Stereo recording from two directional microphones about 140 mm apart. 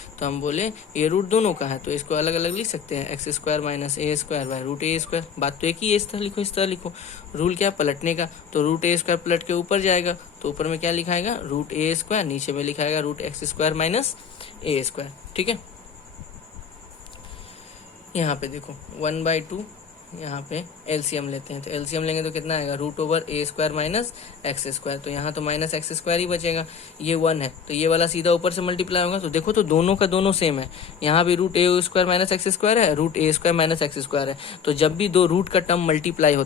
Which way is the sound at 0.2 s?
55° left (ahead or behind).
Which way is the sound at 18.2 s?
55° left (ahead or behind).